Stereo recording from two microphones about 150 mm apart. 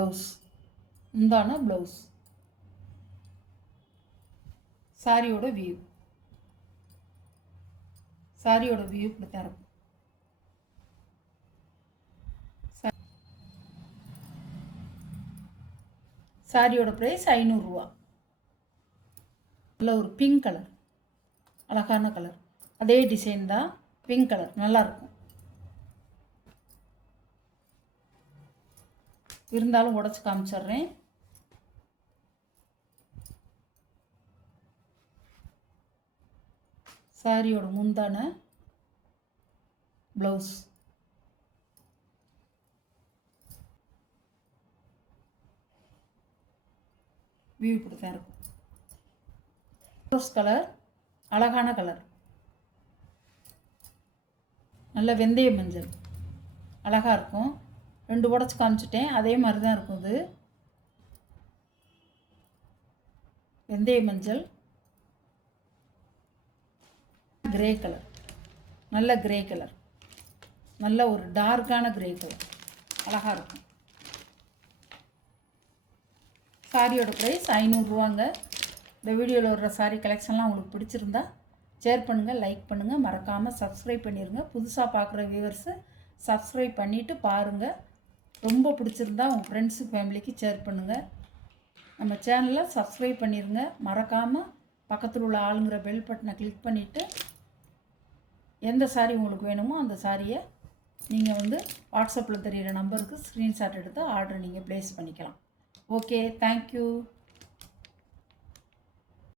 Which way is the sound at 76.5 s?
65° right (ahead or behind).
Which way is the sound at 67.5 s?
50° right (ahead or behind).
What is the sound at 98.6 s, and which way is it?
Speech, 55° right (ahead or behind).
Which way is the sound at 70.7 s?
50° right (ahead or behind).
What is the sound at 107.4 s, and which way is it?
Typewriter, 55° right (ahead or behind).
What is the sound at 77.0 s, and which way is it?
A woman's voice, 60° right (ahead or behind).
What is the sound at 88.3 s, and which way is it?
Speech, 55° right (ahead or behind).